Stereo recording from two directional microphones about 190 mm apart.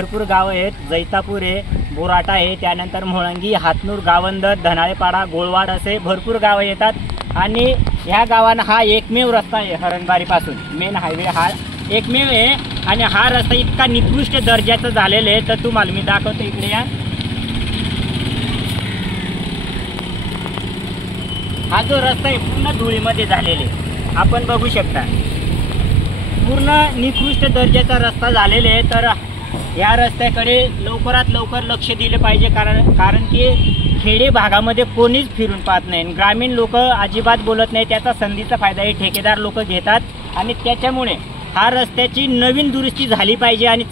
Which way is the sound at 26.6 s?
15° right (ahead or behind).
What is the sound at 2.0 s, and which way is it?
Speech, 15° right (ahead or behind).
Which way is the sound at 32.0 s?
10° right (ahead or behind).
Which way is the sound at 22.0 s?
10° right (ahead or behind).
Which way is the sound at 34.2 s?
15° right (ahead or behind).